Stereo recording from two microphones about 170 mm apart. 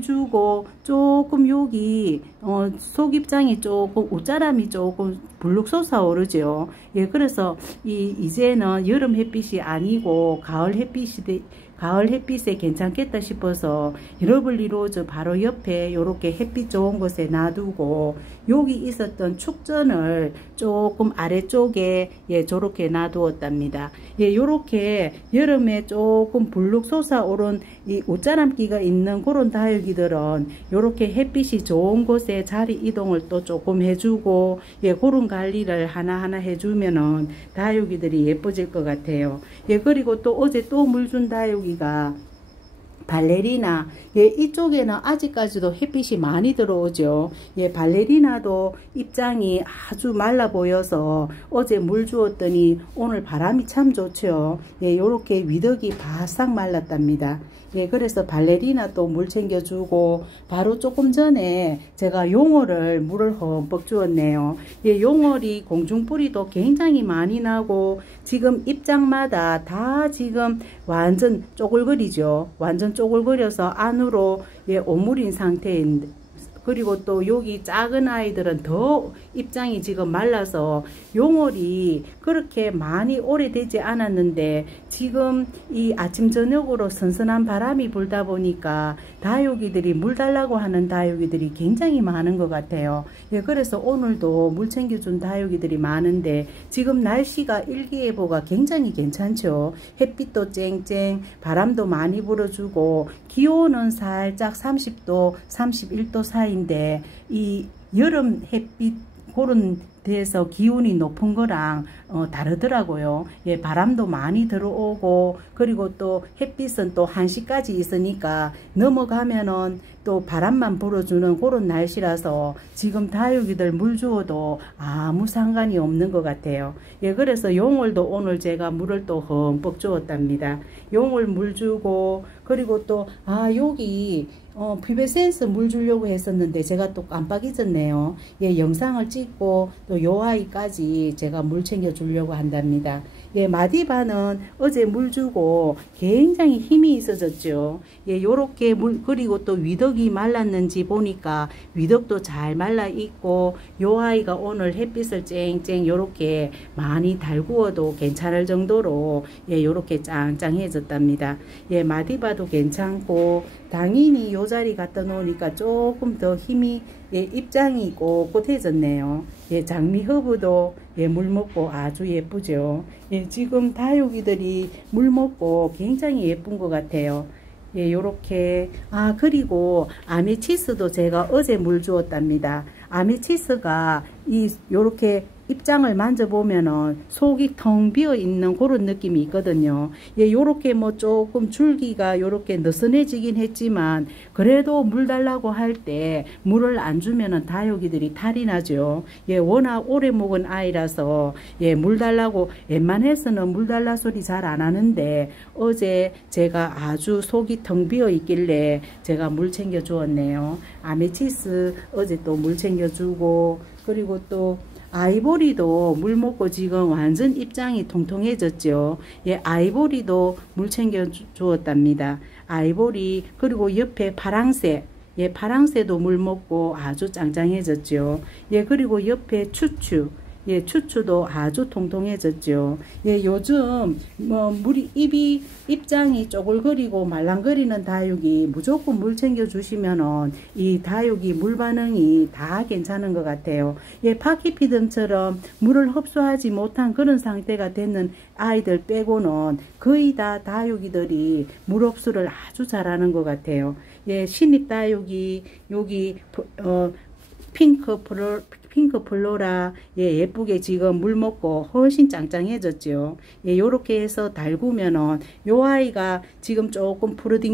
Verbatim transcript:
주고 조금 여기 어, 속 입장이 조금 옷자람이 조금 불룩 솟아오르죠. 예, 그래서 이 이제는 여름 햇빛이 아니고 가을 햇빛이 되, 가을 햇빛에 괜찮겠다 싶어서 러블리 로즈 바로 옆에 이렇게 햇빛 좋은 곳에 놔두고 여기 있었던 축전을 조금 아래쪽에 예, 저렇게 놔두었답니다. 예, 요렇게 여름에 조금 불룩 솟아오른 이 옷자람기가 있는 그런 다육이들은 요렇게 햇빛이 좋은 곳에 자리 이동을 또 조금 해주고 예, 그런 관리를 하나하나 해주면은 다육이들이 예뻐질 것 같아요. 예, 그리고 또 어제 또 물 준 다육이가 발레리나, 예, 이쪽에는 아직까지도 햇빛이 많이 들어오죠. 예, 발레리나도 입장이 아주 말라 보여서 어제 물 주었더니 오늘 바람이 참 좋죠. 예, 요렇게 위덕이 바싹 말랐답니다. 예, 그래서 발레리나 또 물 챙겨주고, 바로 조금 전에 제가 용어를 물을 흠뻑 주었네요. 예, 용어리 공중뿌리도 굉장히 많이 나고, 지금 입장마다 다 지금 완전 쪼글거리죠. 완전 쪼글거려서 안으로 예, 오물인 상태인데, 그리고 또 여기 작은 아이들은 더 입장이 지금 말라서 용월이 그렇게 많이 오래되지 않았는데 지금 이 아침 저녁으로 선선한 바람이 불다 보니까 다육이들이 물 달라고 하는 다육이들이 굉장히 많은 것 같아요. 예, 그래서 오늘도 물 챙겨준 다육이들이 많은데 지금 날씨가 일기예보가 굉장히 괜찮죠. 햇빛도 쨍쨍, 바람도 많이 불어주고 기온은 살짝 삼십 도, 삼십일 도 사이인데 이 여름 햇빛 그런 데서 기온이 높은 거랑 어, 다르더라고요. 예, 바람도 많이 들어오고 그리고 또 햇빛은 또 한 시까지 있으니까 넘어가면은 또 바람만 불어주는 그런 날씨라서 지금 다육이들 물 주어도 아무 상관이 없는 것 같아요. 예, 그래서 용월도 오늘 제가 물을 또 흠뻑 주었답니다. 용월 물 주고 그리고 또 아 여기 어, 퓨베센스 물 주려고 했었는데 제가 또 깜빡 잊었네요. 예, 영상을 찍고 또 요 아이까지 제가 물 챙겨 주려고 한답니다. 예, 마디바는 어제 물 주고 굉장히 힘이 있어졌죠. 예, 요렇게 물, 그리고 또 위덕이 말랐는지 보니까 위덕도 잘 말라 있고 요 아이가 오늘 햇빛을 쨍쨍 요렇게 많이 달구어도 괜찮을 정도로 예, 요렇게 짱짱해졌답니다. 예, 마디바도 괜찮고 당연히 요 자리 갖다 놓으니까 조금 더 힘이 예, 입장이 꼿꼿해졌네요. 예, 장미허브도 예, 물 먹고 아주 예쁘죠. 예, 지금 다육이들이 물 먹고 굉장히 예쁜 것 같아요. 예, 요렇게. 아, 그리고 아메치스도 제가 어제 물 주었답니다. 아메치스가 이, 요렇게 입장을 만져보면은 속이 텅 비어 있는 그런 느낌이 있거든요. 예, 요렇게 뭐 조금 줄기가 요렇게 느슨해지긴 했지만 그래도 물 달라고 할 때 물을 안 주면은 다육이들이 탈이 나죠. 예, 워낙 오래 먹은 아이라서 예, 물 달라고 웬만해서는 물 달라 소리 잘 안 하는데 어제 제가 아주 속이 텅 비어 있길래 제가 물 챙겨 주었네요. 아메치스 어제 또 물 챙겨 주고 그리고 또 아이보리도 물 먹고 지금 완전 입장이 통통해졌죠. 예, 아이보리도 물 챙겨 주, 주었답니다. 아이보리 그리고 옆에 파랑새, 예, 파랑새도 물 먹고 아주 짱짱해졌죠. 예, 그리고 옆에 추추, 예, 추추도 아주 통통해졌죠. 예, 요즘 뭐 물이 입이 입장이 쪼글거리고 말랑거리는 다육이 무조건 물 챙겨 주시면은 이 다육이 물 반응이 다 괜찮은 것 같아요. 예, 파키피듬처럼 물을 흡수하지 못한 그런 상태가 되는 아이들 빼고는 거의 다 다육이들이 물 흡수를 아주 잘하는 것 같아요. 예, 신입 다육이 여기 어 핑크 플로 핑크 플로라 예, 예쁘게 지금 물 먹고 훨씬 짱짱해졌죠. 예, 요렇게 해서 달구면은 요 아이가 지금 조금 푸르딩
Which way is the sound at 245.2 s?
15° right (ahead or behind).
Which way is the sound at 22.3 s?
10° right (ahead or behind).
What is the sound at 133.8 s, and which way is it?
Speech, 25° right (ahead or behind).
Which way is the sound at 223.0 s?
5° left (ahead or behind).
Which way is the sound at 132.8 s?
30° right (ahead or behind).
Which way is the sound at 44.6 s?
20° left (ahead or behind).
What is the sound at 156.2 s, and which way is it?
Speech, 5° right (ahead or behind).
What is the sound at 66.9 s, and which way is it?
Speech, 10° right (ahead or behind).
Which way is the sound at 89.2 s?
15° right (ahead or behind).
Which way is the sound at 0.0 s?
10° right (ahead or behind).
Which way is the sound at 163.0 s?
25° right (ahead or behind).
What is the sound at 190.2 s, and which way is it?
Speech, 5° right (ahead or behind).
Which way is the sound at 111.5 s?
15° right (ahead or behind).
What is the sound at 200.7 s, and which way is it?
Speech, 5° right (ahead or behind).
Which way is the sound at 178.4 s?
15° right (ahead or behind).